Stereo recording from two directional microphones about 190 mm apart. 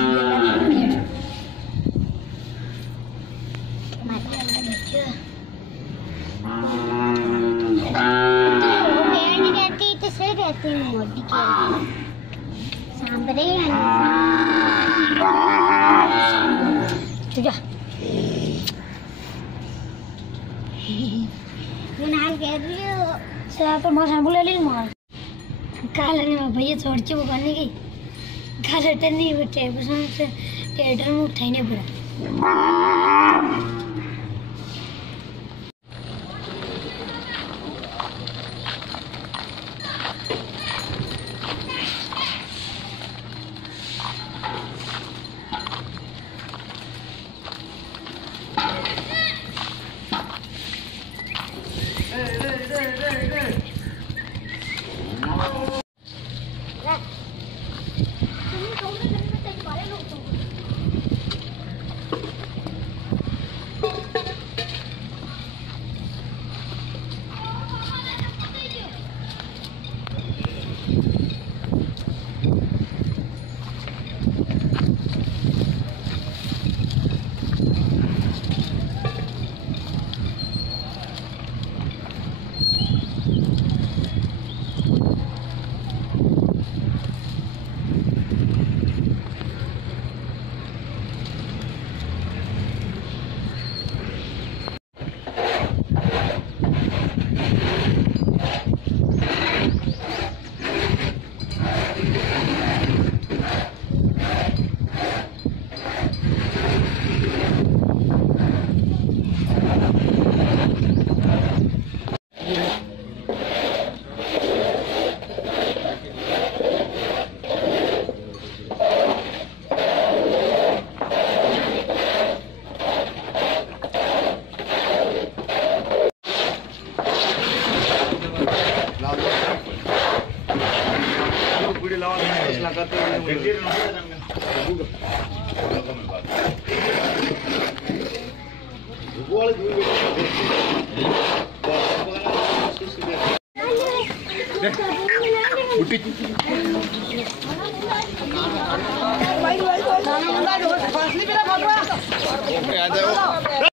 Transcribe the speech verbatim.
Mặt lên đã được chưa? तो सही रहते हैं मोटी के सांभरे जा मैं कह रही हूँ सर पर मार बोले नहीं मार काला ने भैया छोड़ के वो करने की काला टेन नहीं बचे बस से टेडर में उठाने पूरा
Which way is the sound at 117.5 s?
35° right (ahead or behind).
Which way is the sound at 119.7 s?
40° right (ahead or behind).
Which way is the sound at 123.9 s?
40° right (ahead or behind).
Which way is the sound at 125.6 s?
40° right (ahead or behind).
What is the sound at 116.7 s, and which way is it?
Rub, 40° right (ahead or behind).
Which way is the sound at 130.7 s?
10° left (ahead or behind).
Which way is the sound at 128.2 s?
25° right (ahead or behind).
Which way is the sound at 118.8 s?
40° right (ahead or behind).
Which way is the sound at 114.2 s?
35° right (ahead or behind).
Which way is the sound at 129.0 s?
20° right (ahead or behind).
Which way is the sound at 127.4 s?
25° right (ahead or behind).